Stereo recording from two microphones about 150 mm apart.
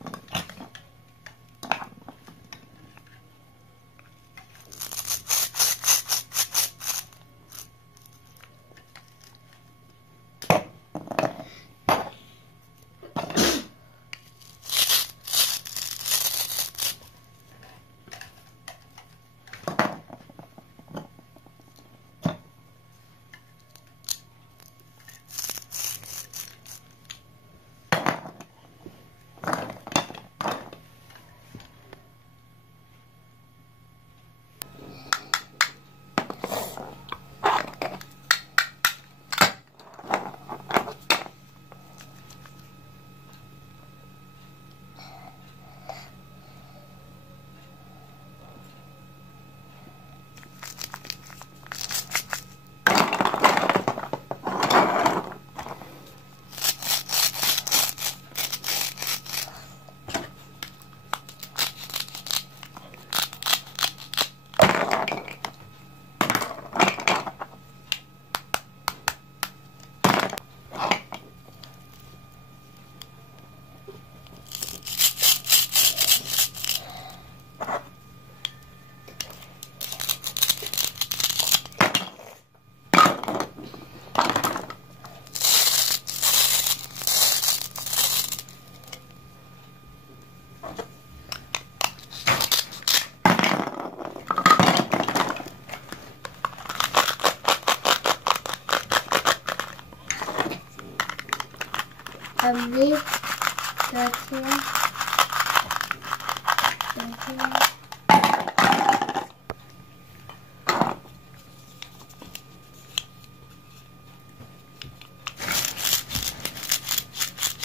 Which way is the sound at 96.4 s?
5° right (ahead or behind).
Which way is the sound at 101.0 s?
5° right (ahead or behind).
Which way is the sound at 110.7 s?
10° right (ahead or behind).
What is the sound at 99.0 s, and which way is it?
Scissors, centre (ahead or behind).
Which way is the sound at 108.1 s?
5° left (ahead or behind).